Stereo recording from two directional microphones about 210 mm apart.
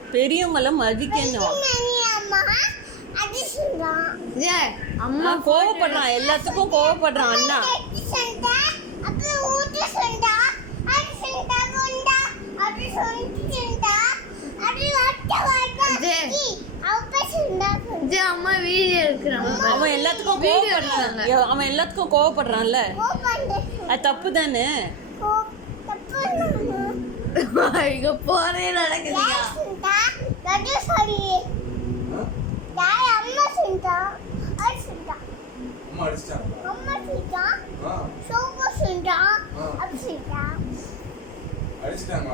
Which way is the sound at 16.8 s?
20° right (ahead or behind).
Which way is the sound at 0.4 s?
40° right (ahead or behind).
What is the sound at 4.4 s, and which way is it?
Child singing, 5° right (ahead or behind).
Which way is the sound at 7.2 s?
10° right (ahead or behind).